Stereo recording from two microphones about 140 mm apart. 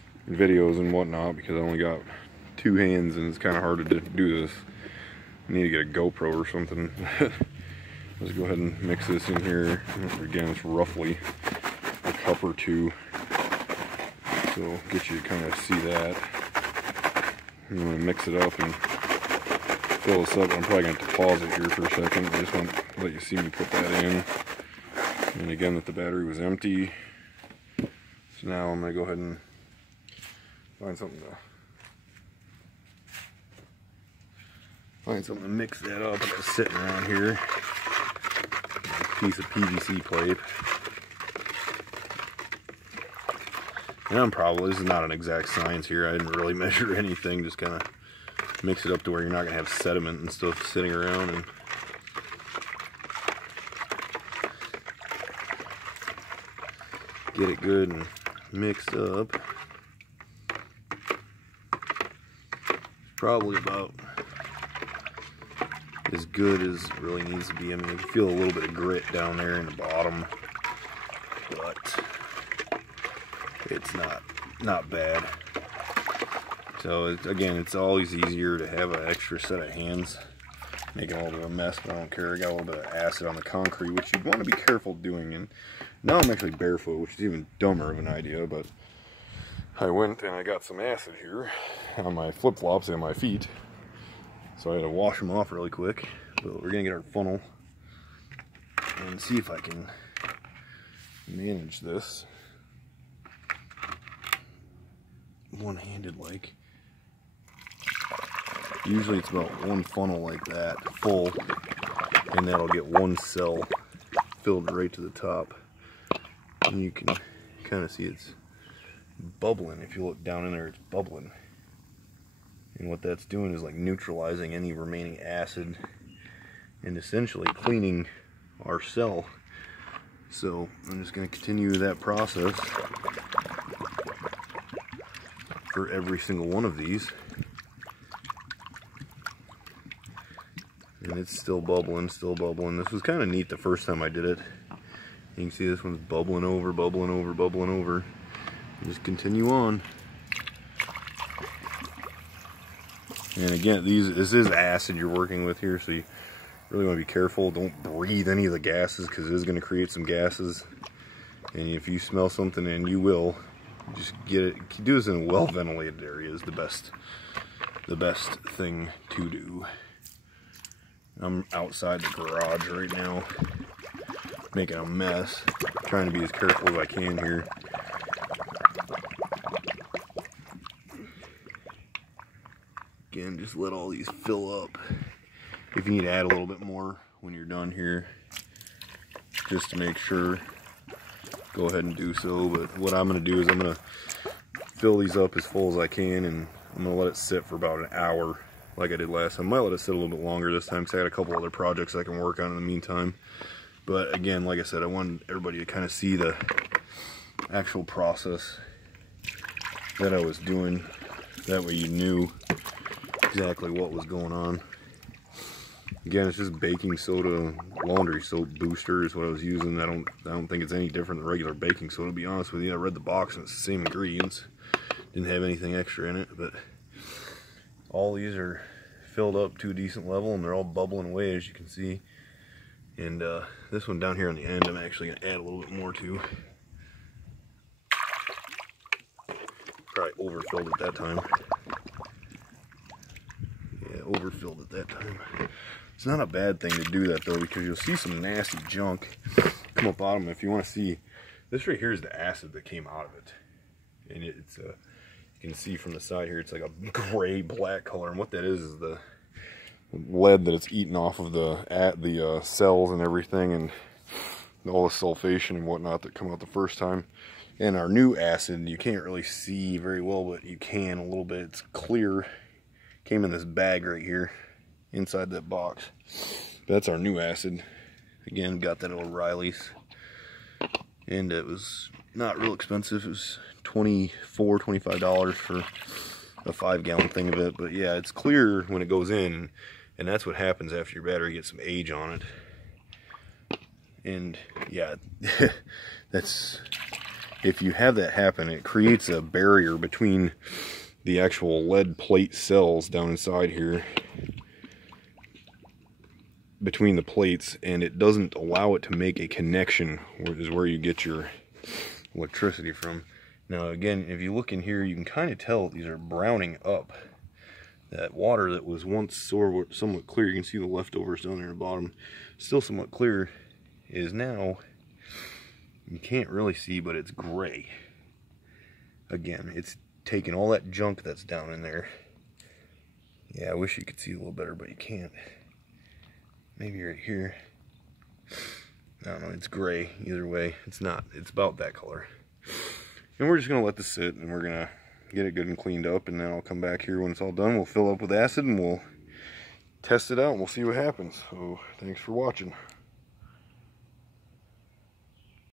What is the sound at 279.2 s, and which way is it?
Speech, 25° left (ahead or behind).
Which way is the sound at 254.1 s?
10° left (ahead or behind).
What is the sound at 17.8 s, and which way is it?
Speech, 10° right (ahead or behind).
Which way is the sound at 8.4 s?
5° right (ahead or behind).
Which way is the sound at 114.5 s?
10° left (ahead or behind).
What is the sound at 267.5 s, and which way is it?
Speech, 30° left (ahead or behind).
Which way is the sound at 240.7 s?
20° left (ahead or behind).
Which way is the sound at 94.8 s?
30° left (ahead or behind).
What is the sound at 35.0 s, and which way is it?
Speech, 25° left (ahead or behind).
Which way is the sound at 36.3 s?
25° left (ahead or behind).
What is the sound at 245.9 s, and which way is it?
Speech, 25° left (ahead or behind).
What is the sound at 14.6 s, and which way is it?
Speech, 10° right (ahead or behind).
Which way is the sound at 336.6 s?
5° right (ahead or behind).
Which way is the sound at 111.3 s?
10° left (ahead or behind).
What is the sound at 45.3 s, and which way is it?
Speech, 30° left (ahead or behind).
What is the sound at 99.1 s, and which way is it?
Speech, 30° left (ahead or behind).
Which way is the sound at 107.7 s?
Centre (ahead or behind).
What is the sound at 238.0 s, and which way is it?
Splash, 10° right (ahead or behind).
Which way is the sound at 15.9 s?
5° left (ahead or behind).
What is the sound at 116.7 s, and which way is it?
Speech, 20° left (ahead or behind).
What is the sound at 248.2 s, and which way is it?
Speech, 25° left (ahead or behind).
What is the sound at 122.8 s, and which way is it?
Speech, 5° right (ahead or behind).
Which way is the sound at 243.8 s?
15° left (ahead or behind).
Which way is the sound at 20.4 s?
15° right (ahead or behind).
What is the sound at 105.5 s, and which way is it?
Speech, 45° left (ahead or behind).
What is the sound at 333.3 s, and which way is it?
Speech, 20° left (ahead or behind).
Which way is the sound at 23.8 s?
15° right (ahead or behind).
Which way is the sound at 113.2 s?
15° left (ahead or behind).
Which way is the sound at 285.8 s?
40° left (ahead or behind).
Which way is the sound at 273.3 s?
25° left (ahead or behind).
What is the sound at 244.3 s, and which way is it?
Speech, 10° left (ahead or behind).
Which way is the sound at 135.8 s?
20° left (ahead or behind).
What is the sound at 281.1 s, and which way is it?
Speech, 30° left (ahead or behind).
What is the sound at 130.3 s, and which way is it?
Speech, 25° left (ahead or behind).